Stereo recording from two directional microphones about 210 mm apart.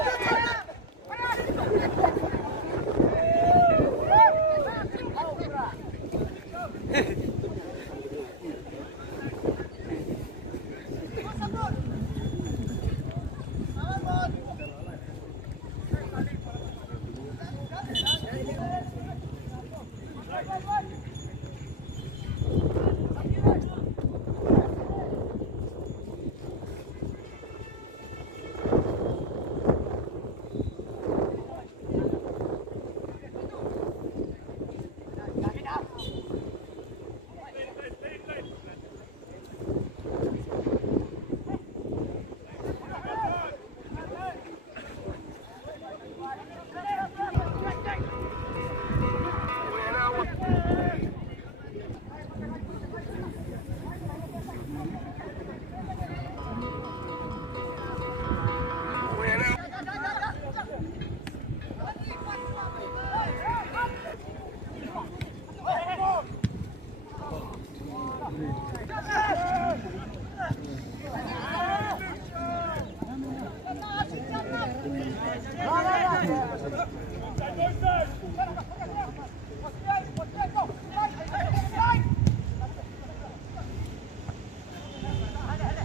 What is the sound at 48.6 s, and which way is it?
Music, 15° right (ahead or behind).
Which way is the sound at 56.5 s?
20° right (ahead or behind).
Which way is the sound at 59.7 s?
Centre (ahead or behind).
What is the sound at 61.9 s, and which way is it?
Music, 30° right (ahead or behind).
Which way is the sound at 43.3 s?
40° right (ahead or behind).